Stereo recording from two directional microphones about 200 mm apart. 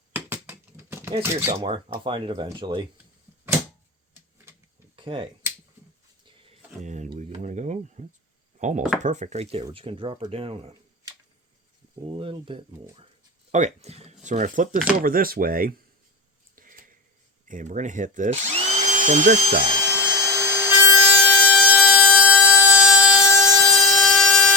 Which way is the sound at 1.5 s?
25° right (ahead or behind).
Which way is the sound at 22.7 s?
5° right (ahead or behind).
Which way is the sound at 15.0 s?
45° right (ahead or behind).